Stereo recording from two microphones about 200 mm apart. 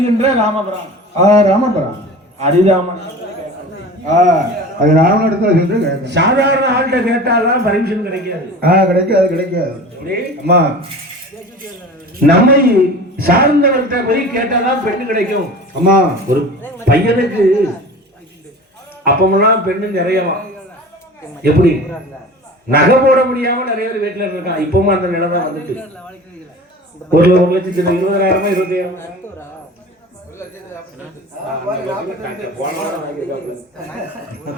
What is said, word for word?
ராமபுரம் ராமபுரம் ஹரிராமன் அது ராமன் இடத்துல சென்று சாதாரண ஆள்கிட்ட கேட்டாலாம் பர்மிஷன் கிடைக்காது. கிடைக்காது கிடைக்காது அம்மா. நம்மை சார்ந்தவர்கிட்ட போய் கேட்டாதான் பெண்ணு கிடைக்கும். அம்மா ஒரு பையனுக்கு அப்பமெல்லாம் பெண்ணு நிறையவா எப்படி நகை போட முடியாம நிறைய பேர் வீட்டுல இருக்கான். இப்பவும் அந்த நிலை தான் வந்துட்டு ஒரு ஒரு லட்சத்தி இருபதாயிரமா இருபத்தி ஏழாயிரம்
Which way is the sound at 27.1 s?
50° right (ahead or behind).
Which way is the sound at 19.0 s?
50° right (ahead or behind).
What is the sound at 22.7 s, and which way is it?
A man's voice, 50° right (ahead or behind).